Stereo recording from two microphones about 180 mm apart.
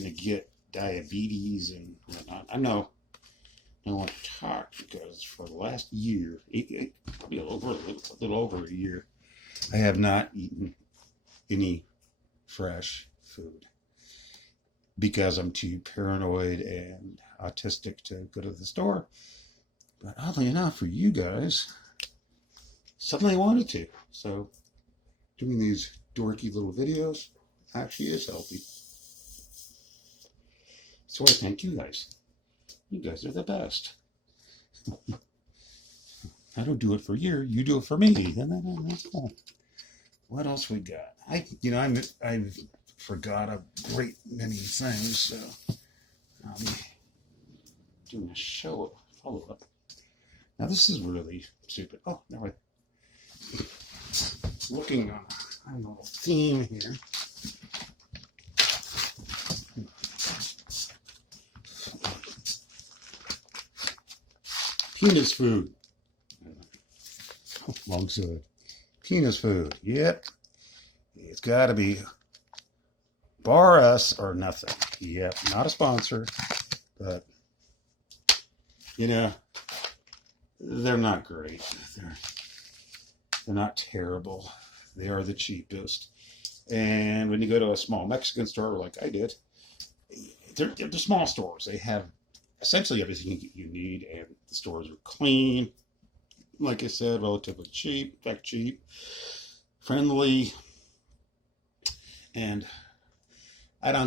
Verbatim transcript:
to get diabetes and whatnot. I know I want to talk because for the last year, probably a little, a little over a year, I have not eaten any fresh food because I'm too paranoid and autistic to go to the store. But oddly enough, for you guys, suddenly I wanted to. So doing these dorky little videos actually is healthy. So I thank you guys. You guys are the best. I don't do it for you. You do it for me. That's cool. What else we got? I, you know, I'm, I forgot a great many things, so I'll be doing a show follow-up. Now, this is really stupid. Oh, now I'm looking on a little theme here. Penis food. Long side. Penis food. Yep. It's got to be bar us or nothing. Yep. Not a sponsor, but you know, they're not great. They're they're not terrible. They are the cheapest. And when you go to a small Mexican store like I did, they're, they're small stores. They have essentially everything you need, and the stores are clean. Like I said, relatively cheap, in fact cheap, friendly, and I don't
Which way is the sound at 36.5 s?
45° left (ahead or behind).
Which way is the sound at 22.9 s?
35° left (ahead or behind).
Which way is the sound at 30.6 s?
40° left (ahead or behind).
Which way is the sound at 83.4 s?
25° left (ahead or behind).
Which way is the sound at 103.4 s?
35° left (ahead or behind).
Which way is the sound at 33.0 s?
30° left (ahead or behind).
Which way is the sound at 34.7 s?
30° left (ahead or behind).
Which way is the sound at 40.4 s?
55° left (ahead or behind).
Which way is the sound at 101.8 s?
40° left (ahead or behind).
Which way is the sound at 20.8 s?
30° left (ahead or behind).